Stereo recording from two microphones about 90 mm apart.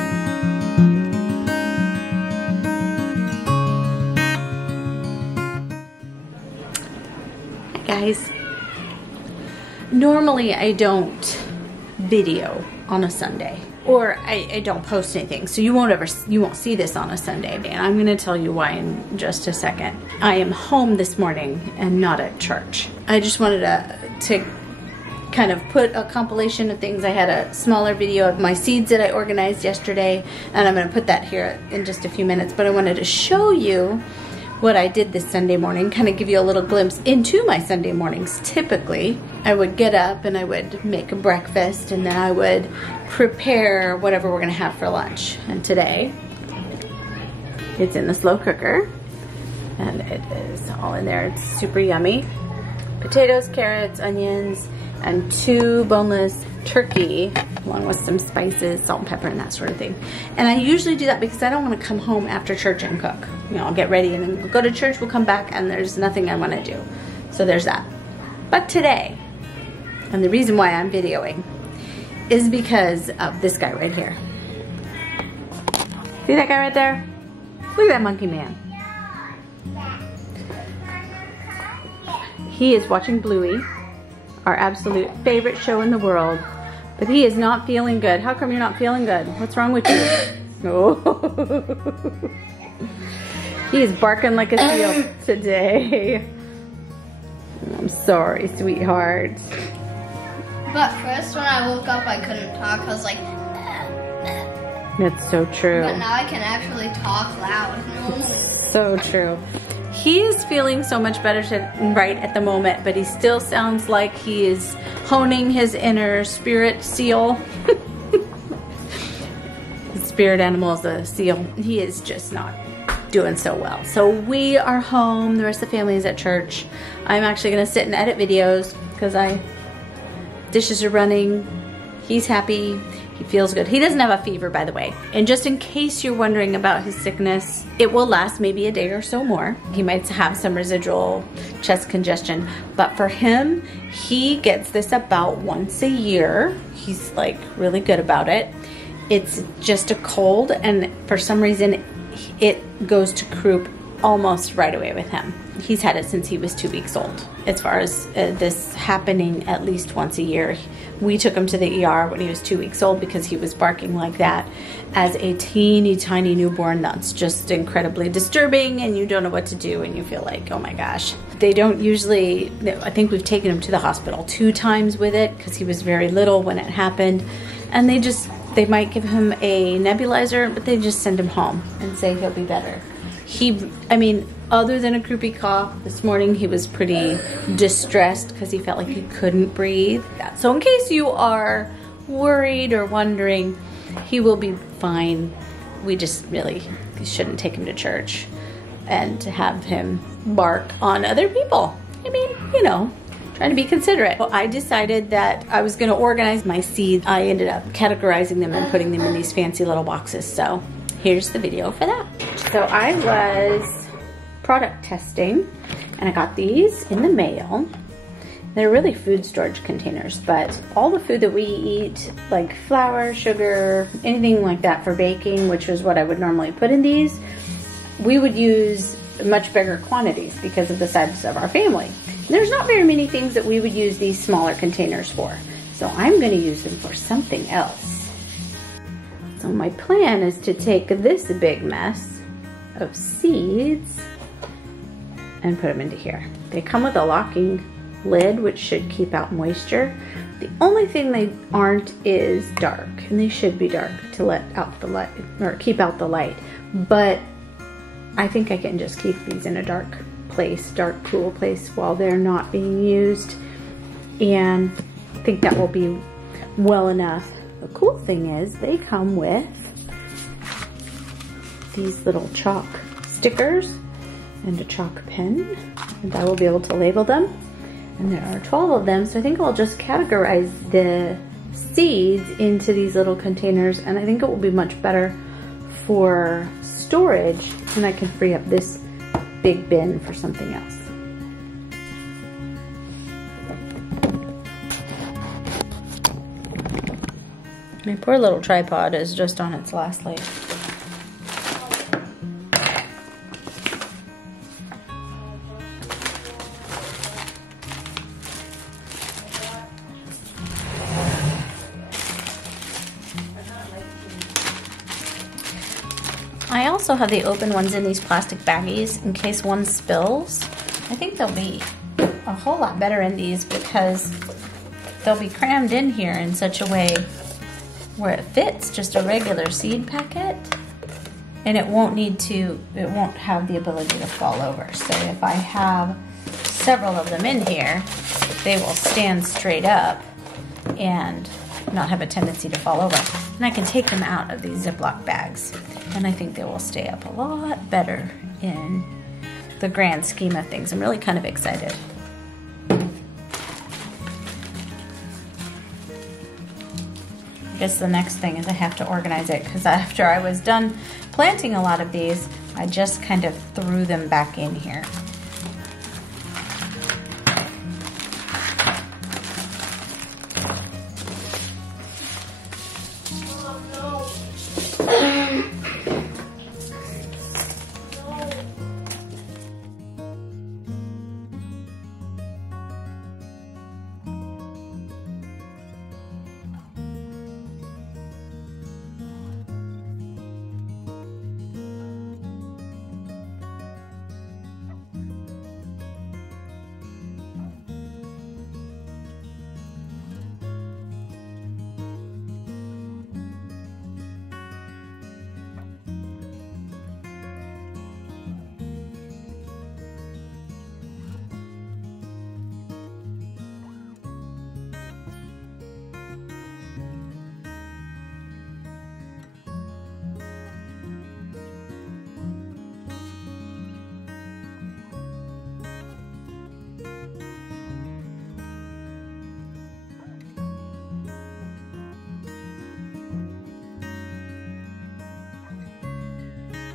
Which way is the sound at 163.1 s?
5° right (ahead or behind).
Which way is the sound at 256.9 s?
15° left (ahead or behind).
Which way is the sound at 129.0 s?
15° left (ahead or behind).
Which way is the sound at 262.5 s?
20° right (ahead or behind).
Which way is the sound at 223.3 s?
15° right (ahead or behind).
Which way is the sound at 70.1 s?
5° right (ahead or behind).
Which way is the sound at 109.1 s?
90° left.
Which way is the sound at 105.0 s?
20° right (ahead or behind).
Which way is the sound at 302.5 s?
20° right (ahead or behind).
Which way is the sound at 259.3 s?
20° right (ahead or behind).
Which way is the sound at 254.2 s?
Centre (ahead or behind).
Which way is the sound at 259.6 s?
5° right (ahead or behind).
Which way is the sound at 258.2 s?
5° right (ahead or behind).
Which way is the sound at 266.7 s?
25° right (ahead or behind).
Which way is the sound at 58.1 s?
20° right (ahead or behind).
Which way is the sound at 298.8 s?
15° left (ahead or behind).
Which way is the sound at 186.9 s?
20° right (ahead or behind).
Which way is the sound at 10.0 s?
10° right (ahead or behind).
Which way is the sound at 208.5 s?
20° left (ahead or behind).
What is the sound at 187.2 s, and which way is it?
A woman's voice, 20° left (ahead or behind).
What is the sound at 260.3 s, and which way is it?
Speech, 15° right (ahead or behind).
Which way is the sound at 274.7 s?
20° right (ahead or behind).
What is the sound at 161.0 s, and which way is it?
A woman's voice, 10° right (ahead or behind).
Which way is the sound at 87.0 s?
Centre (ahead or behind).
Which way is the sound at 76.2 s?
20° right (ahead or behind).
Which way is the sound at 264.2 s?
15° right (ahead or behind).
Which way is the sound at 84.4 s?
10° right (ahead or behind).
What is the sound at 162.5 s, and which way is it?
A woman's voice, 15° right (ahead or behind).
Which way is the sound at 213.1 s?
20° right (ahead or behind).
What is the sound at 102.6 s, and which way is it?
A woman's voice, 5° right (ahead or behind).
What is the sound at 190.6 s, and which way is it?
A woman's voice, centre (ahead or behind).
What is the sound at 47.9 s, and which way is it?
Speech, 20° right (ahead or behind).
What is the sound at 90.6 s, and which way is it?
A woman's voice, 5° left (ahead or behind).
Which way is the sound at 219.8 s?
25° right (ahead or behind).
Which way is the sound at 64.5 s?
5° right (ahead or behind).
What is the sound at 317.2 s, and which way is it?
Speech, 15° right (ahead or behind).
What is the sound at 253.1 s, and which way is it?
Speech, 15° right (ahead or behind).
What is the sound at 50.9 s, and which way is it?
A woman's voice, 25° right (ahead or behind).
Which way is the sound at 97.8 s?
15° right (ahead or behind).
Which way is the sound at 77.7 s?
15° left (ahead or behind).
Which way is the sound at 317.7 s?
5° left (ahead or behind).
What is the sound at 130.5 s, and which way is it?
A woman's voice, 5° right (ahead or behind).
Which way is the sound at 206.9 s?
5° right (ahead or behind).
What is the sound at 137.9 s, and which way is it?
A woman's voice, centre (ahead or behind).